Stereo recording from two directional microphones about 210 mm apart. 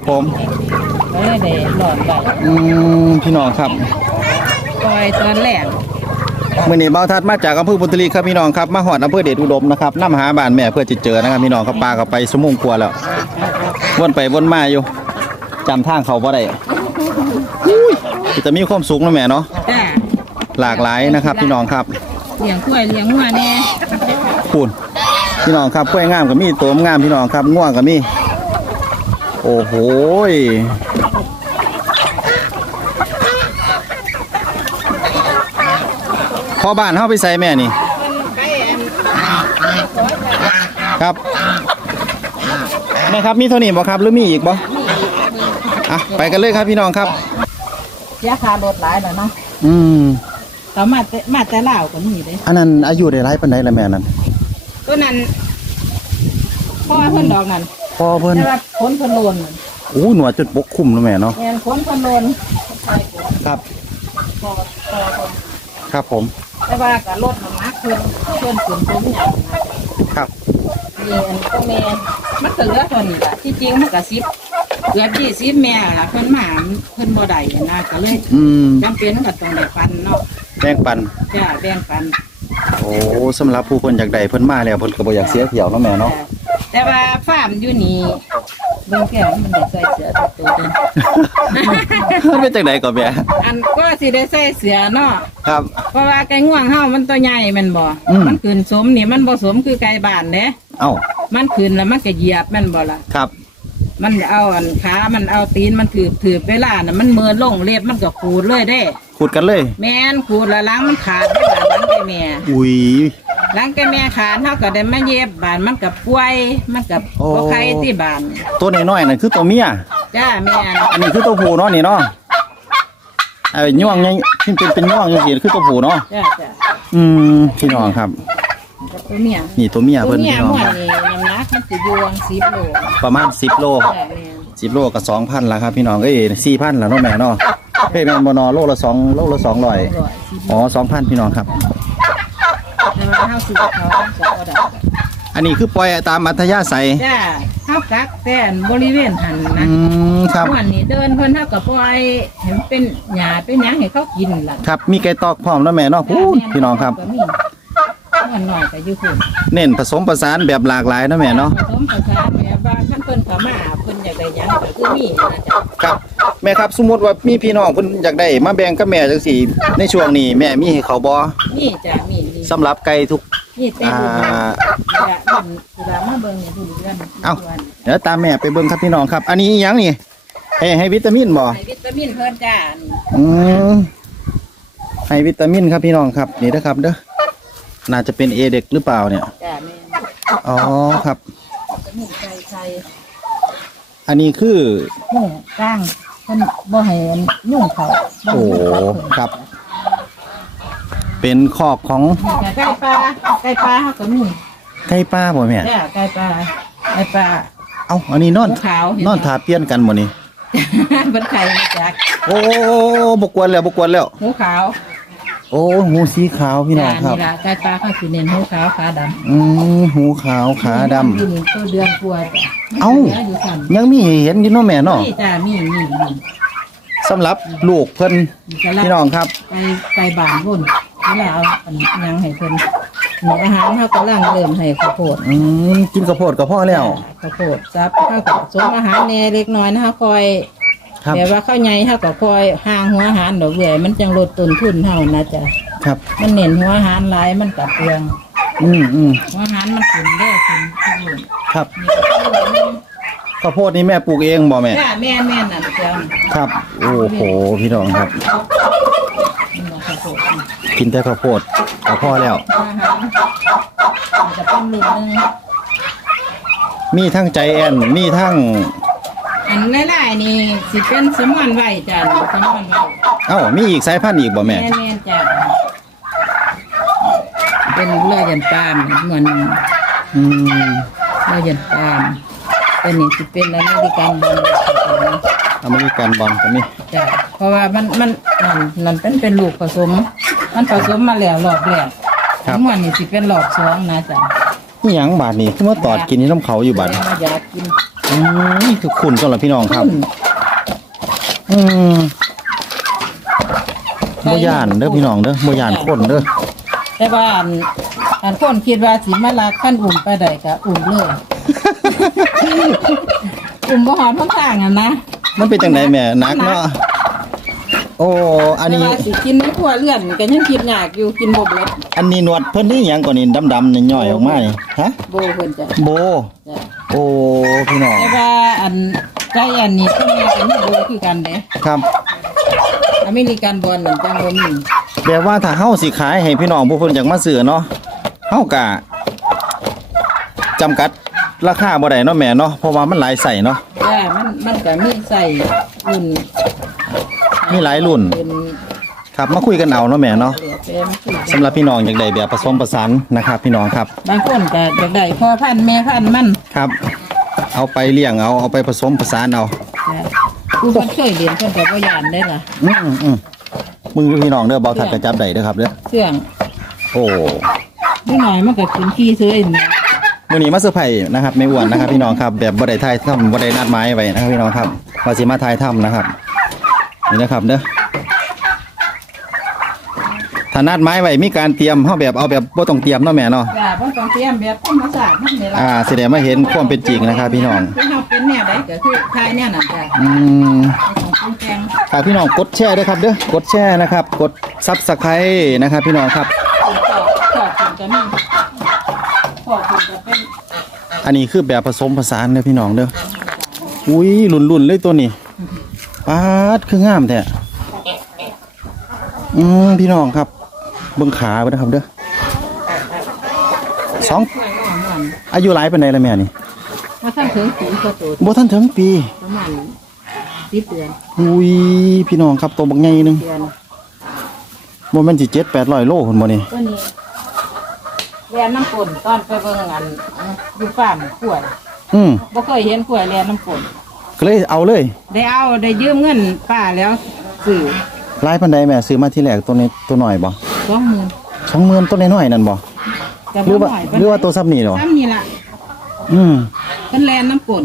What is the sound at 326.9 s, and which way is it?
Speech, 25° right (ahead or behind).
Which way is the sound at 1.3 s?
35° right (ahead or behind).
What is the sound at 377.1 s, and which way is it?
Speech, 5° left (ahead or behind).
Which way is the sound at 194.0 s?
20° right (ahead or behind).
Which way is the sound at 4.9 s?
45° right (ahead or behind).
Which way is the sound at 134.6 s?
Centre (ahead or behind).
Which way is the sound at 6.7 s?
15° left (ahead or behind).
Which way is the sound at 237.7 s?
40° left (ahead or behind).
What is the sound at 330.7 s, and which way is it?
Fowl, 35° left (ahead or behind).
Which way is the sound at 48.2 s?
15° left (ahead or behind).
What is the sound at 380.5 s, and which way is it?
Speech, 5° left (ahead or behind).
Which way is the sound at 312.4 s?
55° left (ahead or behind).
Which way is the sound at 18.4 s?
Centre (ahead or behind).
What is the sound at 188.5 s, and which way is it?
Speech, centre (ahead or behind).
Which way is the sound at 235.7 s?
10° right (ahead or behind).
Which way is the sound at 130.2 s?
35° left (ahead or behind).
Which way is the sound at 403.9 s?
10° left (ahead or behind).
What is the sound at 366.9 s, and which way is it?
Speech, 10° right (ahead or behind).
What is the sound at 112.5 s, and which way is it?
Speech, centre (ahead or behind).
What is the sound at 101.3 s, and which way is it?
Speech, 55° left (ahead or behind).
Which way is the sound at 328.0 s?
30° left (ahead or behind).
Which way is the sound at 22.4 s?
50° left (ahead or behind).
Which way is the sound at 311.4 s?
Centre (ahead or behind).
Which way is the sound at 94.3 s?
55° left (ahead or behind).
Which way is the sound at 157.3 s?
Centre (ahead or behind).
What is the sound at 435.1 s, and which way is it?
Speech, 40° right (ahead or behind).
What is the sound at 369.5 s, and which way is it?
Turkey, 40° right (ahead or behind).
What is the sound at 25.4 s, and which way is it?
Speech, 15° left (ahead or behind).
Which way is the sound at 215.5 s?
Centre (ahead or behind).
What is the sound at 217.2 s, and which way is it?
Speech, 50° left (ahead or behind).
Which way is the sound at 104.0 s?
50° left (ahead or behind).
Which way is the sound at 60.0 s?
10° left (ahead or behind).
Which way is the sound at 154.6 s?
5° right (ahead or behind).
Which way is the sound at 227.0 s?
Centre (ahead or behind).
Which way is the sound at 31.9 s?
40° left (ahead or behind).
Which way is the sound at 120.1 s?
55° left (ahead or behind).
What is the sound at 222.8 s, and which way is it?
Speech, centre (ahead or behind).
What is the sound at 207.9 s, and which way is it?
Speech, 5° left (ahead or behind).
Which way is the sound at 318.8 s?
25° left (ahead or behind).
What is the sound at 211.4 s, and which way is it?
Fowl, 5° left (ahead or behind).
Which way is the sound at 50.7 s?
30° left (ahead or behind).